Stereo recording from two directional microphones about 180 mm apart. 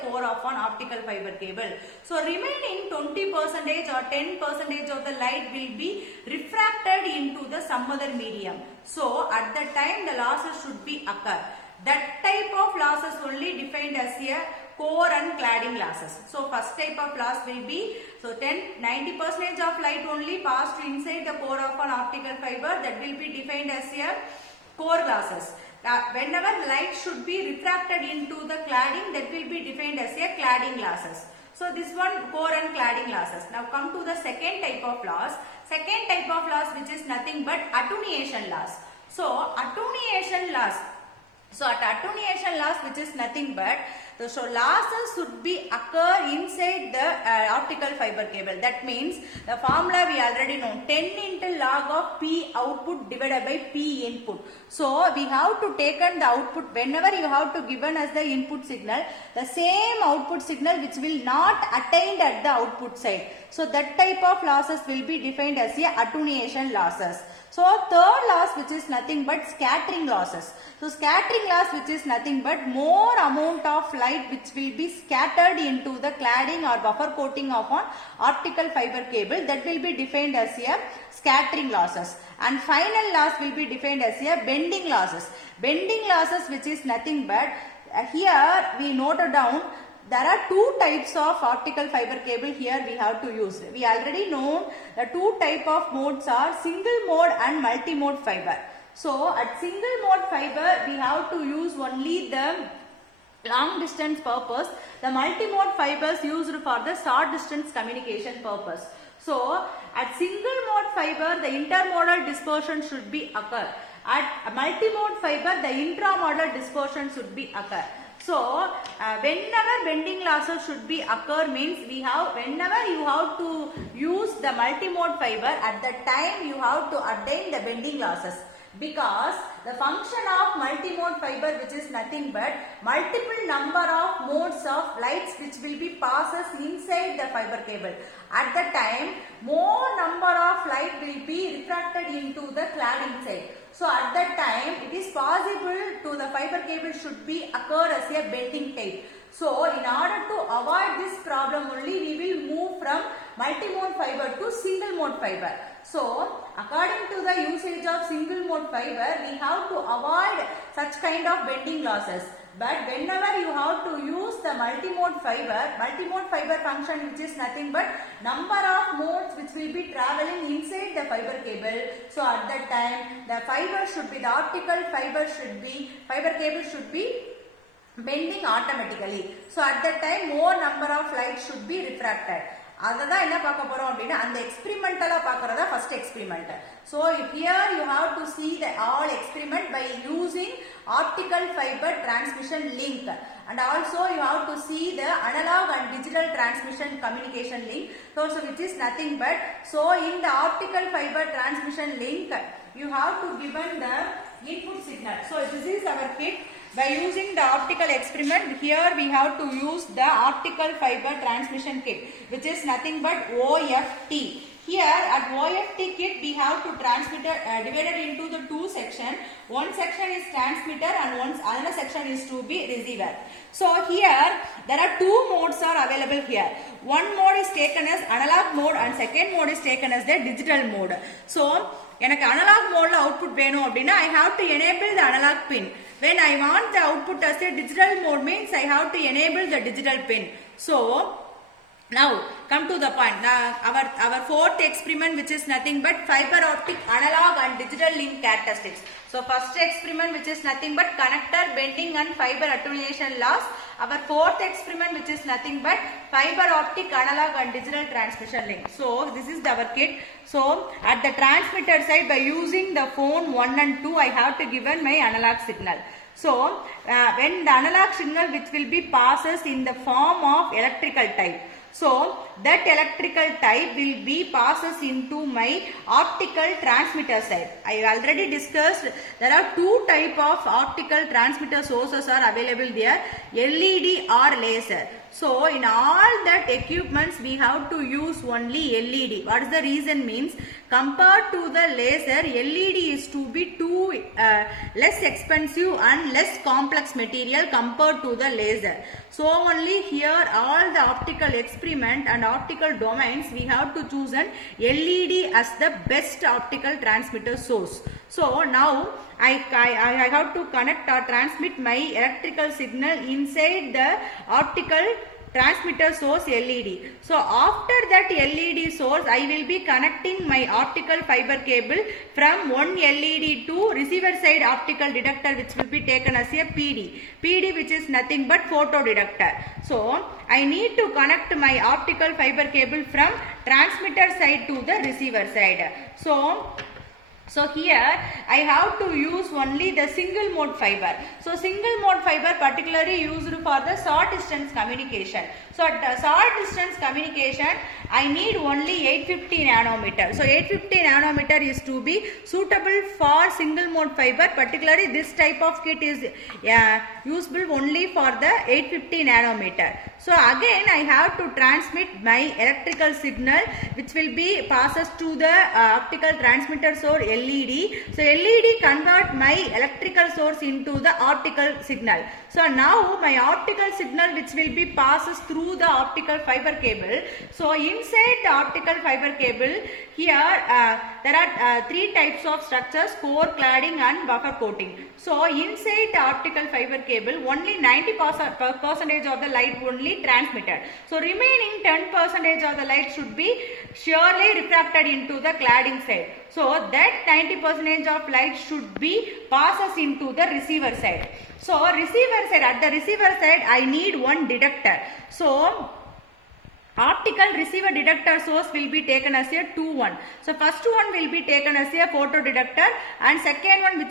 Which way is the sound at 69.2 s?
20° left (ahead or behind).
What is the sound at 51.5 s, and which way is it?
A woman's voice, 10° left (ahead or behind).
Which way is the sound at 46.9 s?
15° left (ahead or behind).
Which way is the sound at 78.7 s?
20° left (ahead or behind).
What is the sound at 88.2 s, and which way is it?
A woman's voice, 20° left (ahead or behind).